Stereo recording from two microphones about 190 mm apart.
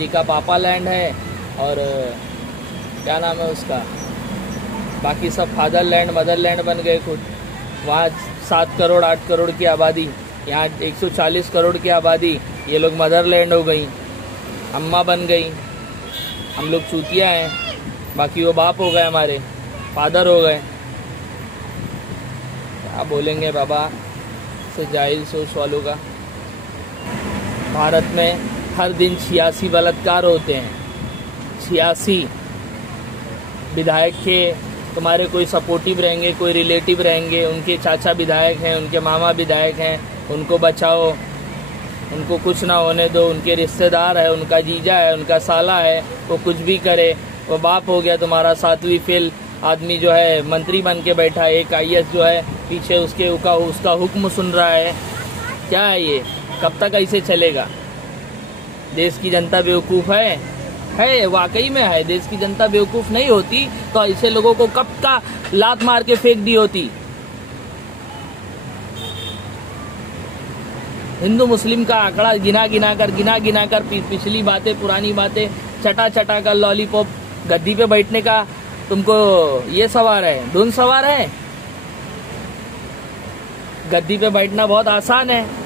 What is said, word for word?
का पापा लैंड है और क्या नाम है उसका, बाकी सब फादर लैंड मदर लैंड बन गए खुद। वहाँ सात करोड़ आठ करोड़ की आबादी, यहाँ एक सौ चालीस करोड़ की आबादी, ये लोग मदर लैंड हो गई, अम्मा बन गई। हम लोग चूतिया हैं, बाकी वो बाप हो गए, हमारे फादर हो गए। क्या बोलेंगे बाबा से जाहिल सोच वालों का। भारत में हर दिन छियासी बलात्कार होते हैं, छियासी। विधायक के तुम्हारे कोई सपोर्टिव रहेंगे, कोई रिलेटिव रहेंगे, उनके चाचा विधायक हैं, उनके मामा विधायक हैं, उनको बचाओ, उनको कुछ ना होने दो। उनके रिश्तेदार है, उनका जीजा है, उनका साला है, वो कुछ भी करे। वो बाप हो गया तुम्हारा सातवीं फेल आदमी जो है मंत्री बन के बैठा है, एक आई ए एस जो है पीछे उसके उका, उसका हुक्म सुन रहा है। क्या है ये, कब तक ऐसे चलेगा? देश की जनता बेवकूफ़ है है वाकई में है। देश की जनता बेवकूफ़ नहीं होती तो ऐसे लोगों को कब का लात मार के फेंक दी होती। हिंदू मुस्लिम का आंकड़ा गिना गिना कर गिना गिना कर पिछली बातें पुरानी बातें चटा चटा कर लॉलीपॉप गद्दी पे बैठने का तुमको ये सवार है, धुन सवार है। गद्दी पे बैठना बहुत आसान है,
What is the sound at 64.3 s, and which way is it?
Speech, 20° right (ahead or behind).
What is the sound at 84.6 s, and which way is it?
Speech, 15° right (ahead or behind).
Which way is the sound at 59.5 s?
15° right (ahead or behind).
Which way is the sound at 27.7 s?
15° right (ahead or behind).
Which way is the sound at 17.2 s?
15° right (ahead or behind).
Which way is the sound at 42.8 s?
15° right (ahead or behind).